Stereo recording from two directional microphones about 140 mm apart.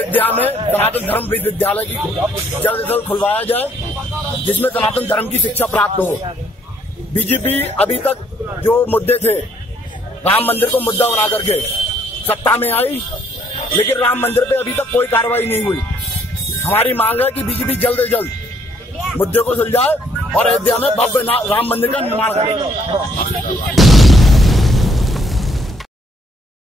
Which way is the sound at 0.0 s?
15° left (ahead or behind).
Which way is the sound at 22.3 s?
50° right (ahead or behind).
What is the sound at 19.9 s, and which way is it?
Speech, 10° left (ahead or behind).